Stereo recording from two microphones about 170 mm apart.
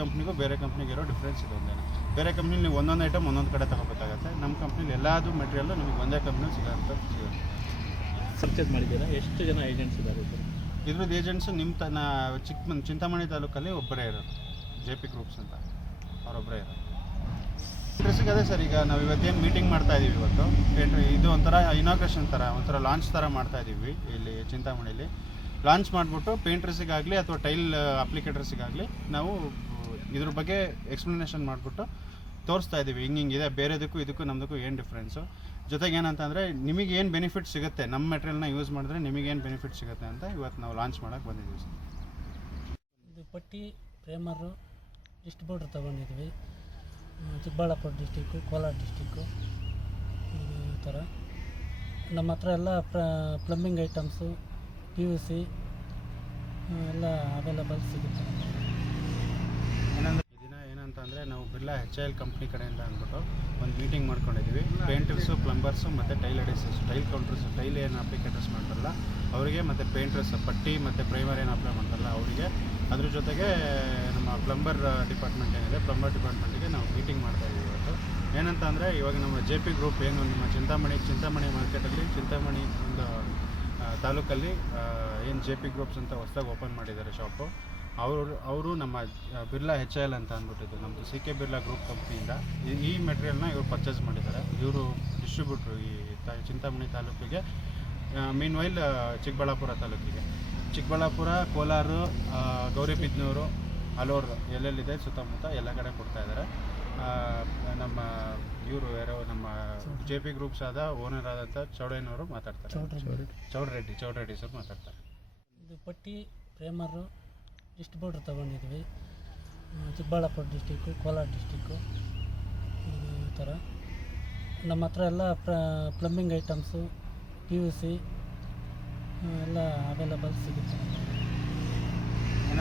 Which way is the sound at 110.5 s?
Centre (ahead or behind).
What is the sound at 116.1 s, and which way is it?
Speech, centre (ahead or behind).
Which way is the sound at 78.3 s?
Centre (ahead or behind).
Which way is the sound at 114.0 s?
5° right (ahead or behind).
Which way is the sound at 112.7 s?
25° right (ahead or behind).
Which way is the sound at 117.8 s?
Centre (ahead or behind).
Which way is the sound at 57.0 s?
Centre (ahead or behind).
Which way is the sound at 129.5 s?
Centre (ahead or behind).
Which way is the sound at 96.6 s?
Centre (ahead or behind).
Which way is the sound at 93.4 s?
Centre (ahead or behind).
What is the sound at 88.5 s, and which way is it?
Speech, centre (ahead or behind).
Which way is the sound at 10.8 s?
Centre (ahead or behind).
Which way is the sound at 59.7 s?
20° left (ahead or behind).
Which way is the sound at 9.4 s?
40° left (ahead or behind).